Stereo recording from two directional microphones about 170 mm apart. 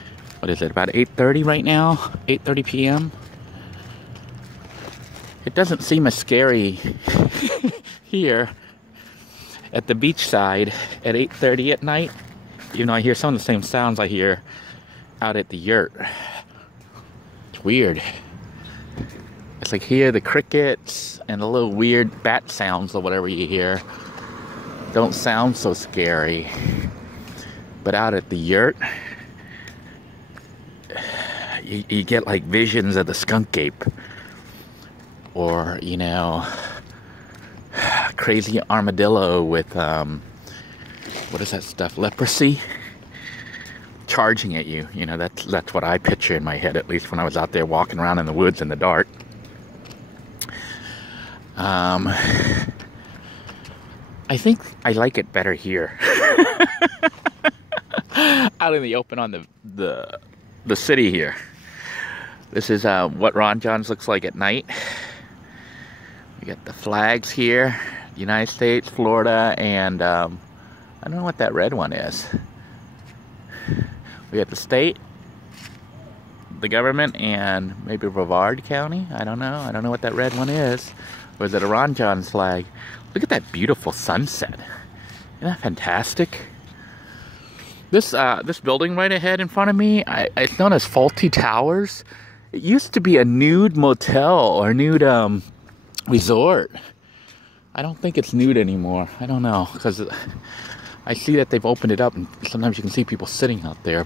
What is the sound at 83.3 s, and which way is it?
Speech, 5° left (ahead or behind).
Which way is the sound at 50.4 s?
15° left (ahead or behind).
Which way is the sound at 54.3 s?
25° left (ahead or behind).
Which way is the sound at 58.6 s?
50° left (ahead or behind).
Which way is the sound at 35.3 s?
25° left (ahead or behind).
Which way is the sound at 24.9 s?
15° left (ahead or behind).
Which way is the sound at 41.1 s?
45° left (ahead or behind).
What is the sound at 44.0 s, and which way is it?
Speech, 20° left (ahead or behind).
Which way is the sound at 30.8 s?
15° left (ahead or behind).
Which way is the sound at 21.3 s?
20° left (ahead or behind).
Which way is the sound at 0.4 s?
25° left (ahead or behind).